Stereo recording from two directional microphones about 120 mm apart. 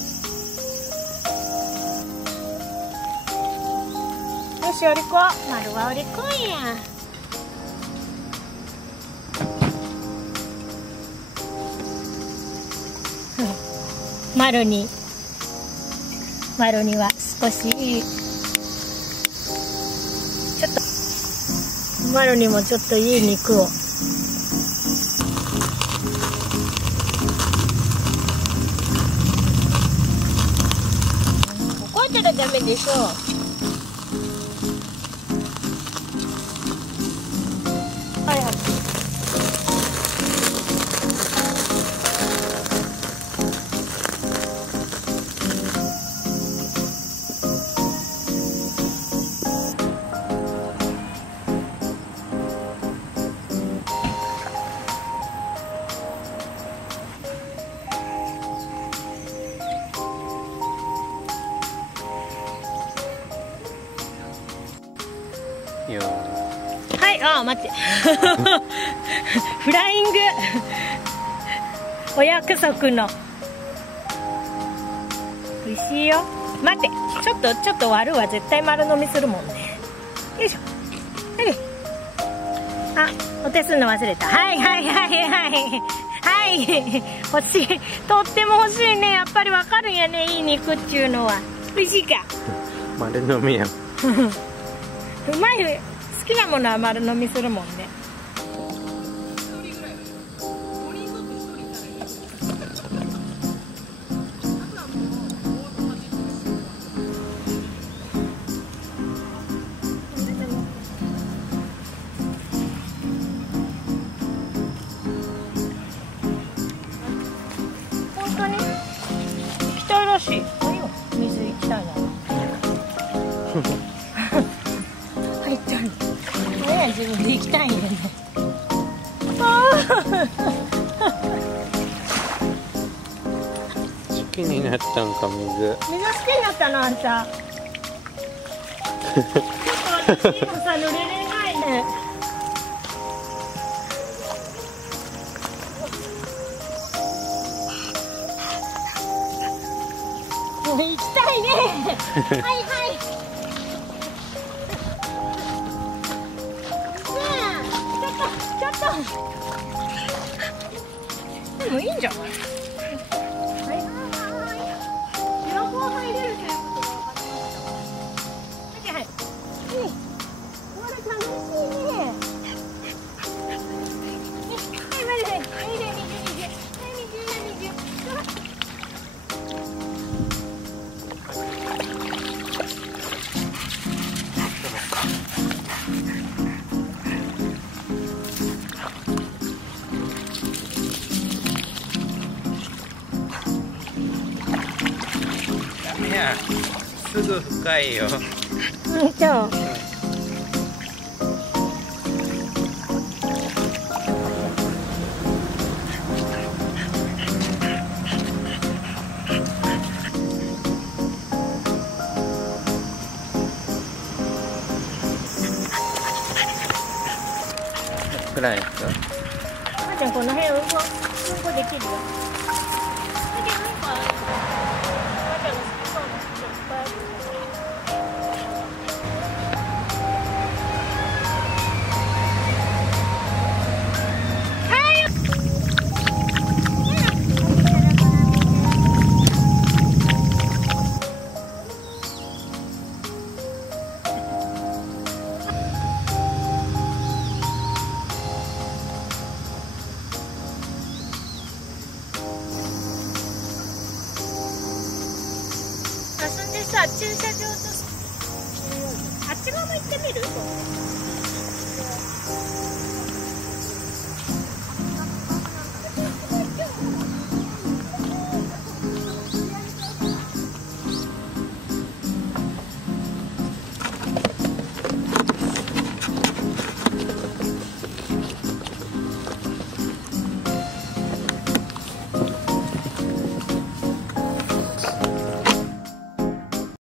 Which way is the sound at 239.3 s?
Centre (ahead or behind).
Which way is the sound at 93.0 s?
15° right (ahead or behind).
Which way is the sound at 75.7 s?
15° left (ahead or behind).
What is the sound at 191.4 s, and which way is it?
Music, 10° left (ahead or behind).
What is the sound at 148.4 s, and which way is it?
Music, 25° right (ahead or behind).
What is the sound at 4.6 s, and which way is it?
Music, 25° right (ahead or behind).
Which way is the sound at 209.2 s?
5° right (ahead or behind).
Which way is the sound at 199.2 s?
25° right (ahead or behind).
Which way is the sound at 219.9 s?
25° right (ahead or behind).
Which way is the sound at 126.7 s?
30° right (ahead or behind).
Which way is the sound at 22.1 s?
20° right (ahead or behind).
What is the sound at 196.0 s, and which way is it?
Music, 15° left (ahead or behind).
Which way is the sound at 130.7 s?
Centre (ahead or behind).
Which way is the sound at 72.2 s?
15° left (ahead or behind).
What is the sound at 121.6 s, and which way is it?
Music, centre (ahead or behind).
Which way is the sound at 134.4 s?
10° right (ahead or behind).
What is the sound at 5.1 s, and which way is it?
Speech, 20° right (ahead or behind).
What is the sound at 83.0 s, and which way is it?
Speech, 15° left (ahead or behind).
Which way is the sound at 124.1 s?
20° right (ahead or behind).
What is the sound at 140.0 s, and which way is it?
Music, 10° right (ahead or behind).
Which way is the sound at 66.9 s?
Centre (ahead or behind).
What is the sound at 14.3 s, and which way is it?
Speech, centre (ahead or behind).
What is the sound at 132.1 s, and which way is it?
Music, 20° right (ahead or behind).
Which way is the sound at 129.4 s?
15° right (ahead or behind).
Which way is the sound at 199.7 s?
Centre (ahead or behind).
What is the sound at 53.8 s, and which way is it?
Music, centre (ahead or behind).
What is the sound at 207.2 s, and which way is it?
Music, centre (ahead or behind).